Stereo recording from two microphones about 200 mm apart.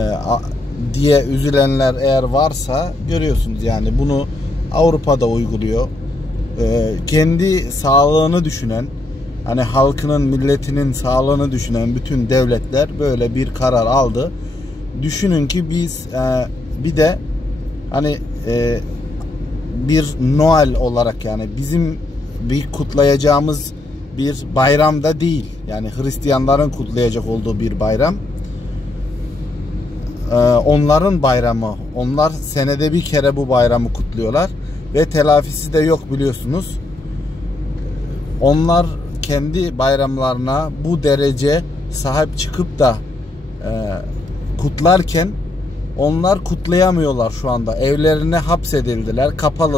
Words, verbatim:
diye üzülenler eğer varsa görüyorsunuz yani bunu Avrupa'da uyguluyor. Kendi sağlığını düşünen, hani halkının, milletinin sağlığını düşünen bütün devletler böyle bir karar aldı. Düşünün ki biz bir de hani bir Noel olarak, yani bizim bir kutlayacağımız bir bayram da değil. Yani Hristiyanların kutlayacak olduğu bir bayram. Onların bayramı. Onlar senede bir kere bu bayramı kutluyorlar. Ve telafisi de yok biliyorsunuz. Onlar kendi bayramlarına bu derece sahip çıkıp da e, kutlarken onlar kutlayamıyorlar şu anda. Evlerine hapsedildiler, kapalı.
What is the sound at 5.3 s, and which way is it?
Speech, 30° left (ahead or behind).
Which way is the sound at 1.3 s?
20° left (ahead or behind).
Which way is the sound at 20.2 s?
15° left (ahead or behind).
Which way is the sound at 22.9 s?
20° left (ahead or behind).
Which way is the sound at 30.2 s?
15° left (ahead or behind).